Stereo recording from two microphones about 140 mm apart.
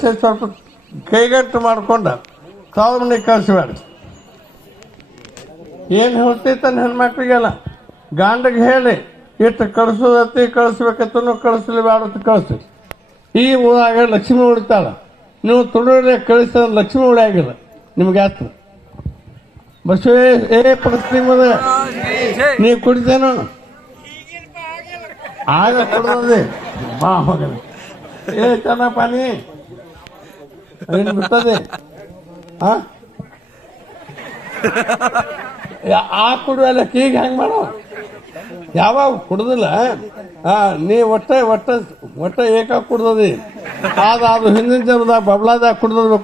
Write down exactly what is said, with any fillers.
ಸ್ವಲ್ಪ ಕೈಗಟ್ಟು ಮಾಡ್ಕೊಂಡ ಸಾವಿರ ಮನೆಗೆ ಕಳಿಸ್ಬೇಡ. ಏನು ಹೇಳ್ತೈತನ ಹೆಣ್ಮಕ್ಳಿಗೆಲ್ಲ ಗಾಂಡಿಗೆ ಹೇಳಿ ಇಟ್ಟು ಕಳಿಸೋದತ್ತಿ ಕಳಿಸ್ಬೇಕತ್ತೂ ಕಳಿಸ್ಲಿ ಬೇಡತ್ತ ಕಳಿಸ್ರಿ. ಈ ಊರಾಗ ಲಕ್ಷ್ಮಿ ಉಳಿತಾಳ, ನೀವು ತುಳುವರೆ ಕಳಿಸಿದ ಲಕ್ಷ್ಮಿ ಉಳಿ ಆಗಿಲ್ಲ ನಿಮ್ಗೆ ಆಯ್ತು. ಬಸವೇ ಏ ಪರಿಸ್ಥಿತಿ ಮದ ನೀವು ಕುಡಿತೇನೋ ಆಗ ಕೊಡೋದೇ ಬಾ ಹೋಗ ಏ ಚೆನ್ನ ಪಾನಿ ಏನು ಬಿಟ್ಟದೆ ಆ ಆ ಕುಡುವಲ್ಲ ಈಗ ಹೆಂಗೆ ಮಾಡೋ ಯಾವಾಗ ಕುಡ್ದಿಲ್ಲ. ಹಾ ನೀ ಒಟ್ಟ ಒಟ್ಟ ಒಟ್ಟ ಏಕ ಕುಡ್ದದಿ ಆದ ಅದು ಹಿಂದಿನ ಜನ್ಮದಾಗ ಬಬ್ಲಾದಾಗ ಕುಡ್ದ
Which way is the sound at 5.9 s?
60° left (ahead or behind).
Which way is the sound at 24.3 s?
70° left (ahead or behind).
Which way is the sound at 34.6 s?
15° right (ahead or behind).